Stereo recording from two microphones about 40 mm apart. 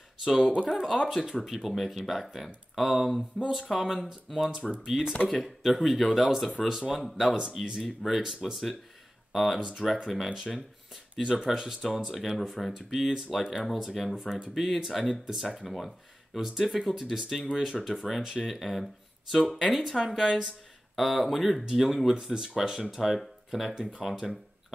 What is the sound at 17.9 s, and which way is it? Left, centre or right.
Speech, centre.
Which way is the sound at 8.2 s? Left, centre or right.
Centre.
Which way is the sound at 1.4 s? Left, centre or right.
Centre.